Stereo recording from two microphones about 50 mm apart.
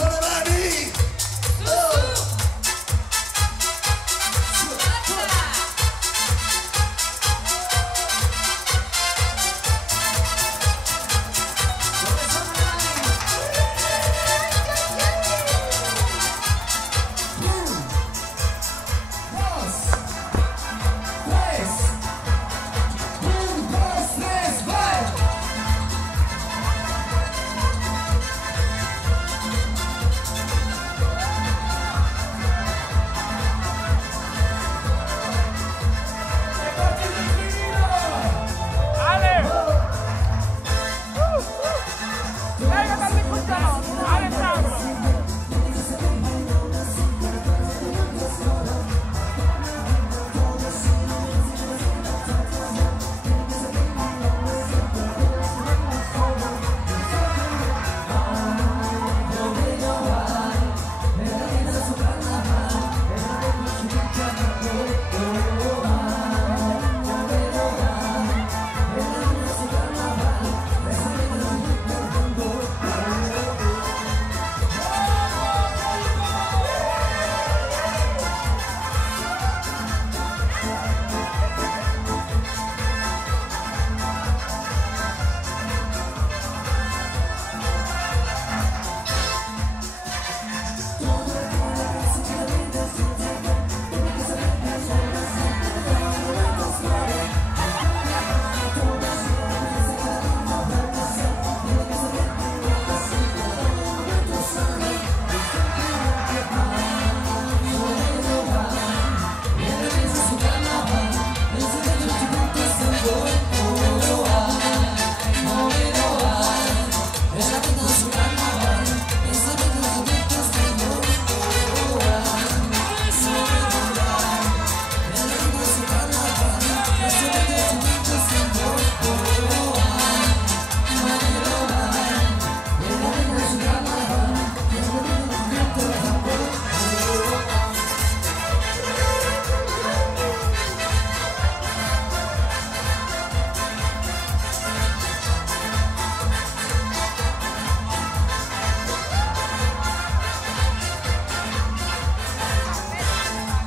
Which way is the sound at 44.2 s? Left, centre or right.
Left.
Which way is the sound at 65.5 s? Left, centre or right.
Left.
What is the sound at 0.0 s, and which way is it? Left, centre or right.
Music, centre.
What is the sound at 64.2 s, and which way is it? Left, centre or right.
Music, centre.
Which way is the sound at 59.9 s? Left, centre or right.
Centre.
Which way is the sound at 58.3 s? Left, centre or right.
Centre.